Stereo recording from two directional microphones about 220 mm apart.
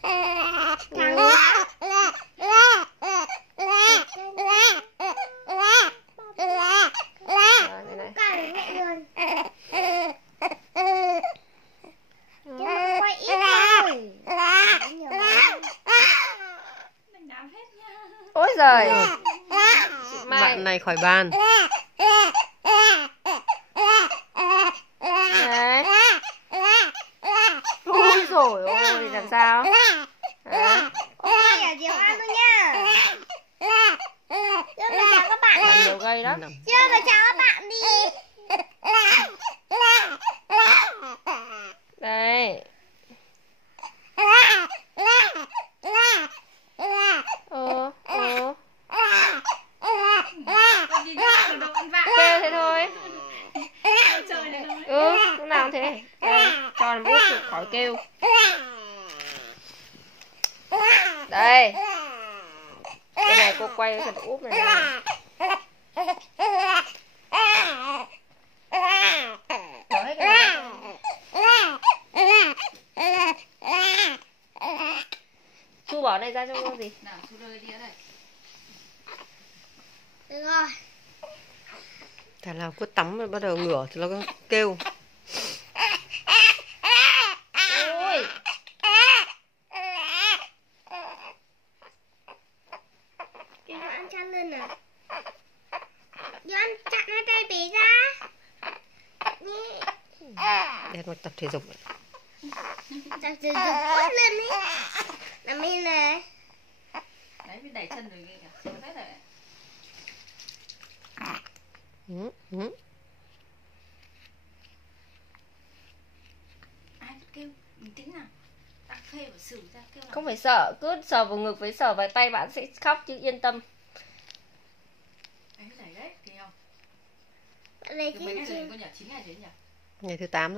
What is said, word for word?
Ôi giời, bạn này khỏi bàn. Đấy. Ôi dồi ôi, làm sao? Ôi ở chiều ăn thôi nha. Chưa mà chào các bạn. Nhiều gây đó. Chưa mà chào các bạn đi. Đây. Ồ, ồ. Kêu thế thôi. Ừ, lúc nào cũng thế. Đây, cho nó bút khỏi kêu. Đây. Cái này cô quay thật úp này. Chú bỏ này ra cho con gì? Nào, chú rơi đĩa này. Được rồi. Thằng nào cứ tắm rồi bắt đầu ngửa thì nó kêu. Ôi. Cái nó ăn chăn lên à? Giờ ăn chặn hai tay bé ra. Đẹp một tập thể dục. Tập thể dục quất lên đi. Nằm yên này. Đấy, mình đẩy chân rồi kìa. Xem hết rồi. Ừ, ừ. Ai kêu bình tĩnh nào. Tặng phê và xử ra kêu nào. Không phải sợ, cứ sờ vào ngực với sờ vào tay bạn sẽ khóc chứ yên tâm. Đấy, đẩy đấy, thấy không? Đẩy cái gì? Ngày thứ tám rồi.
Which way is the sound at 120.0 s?
15° left (ahead or behind).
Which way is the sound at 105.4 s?
50° right (ahead or behind).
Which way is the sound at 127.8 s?
50° right (ahead or behind).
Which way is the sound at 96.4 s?
45° right (ahead or behind).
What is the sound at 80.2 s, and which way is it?
A child's voice, 45° right (ahead or behind).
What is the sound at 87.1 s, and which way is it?
Babbling, 5° right (ahead or behind).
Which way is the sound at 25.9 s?
15° right (ahead or behind).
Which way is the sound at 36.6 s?
30° right (ahead or behind).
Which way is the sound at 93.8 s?
45° right (ahead or behind).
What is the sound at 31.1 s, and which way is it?
Baby cry, 20° right (ahead or behind).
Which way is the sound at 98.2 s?
10° right (ahead or behind).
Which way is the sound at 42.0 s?
25° left (ahead or behind).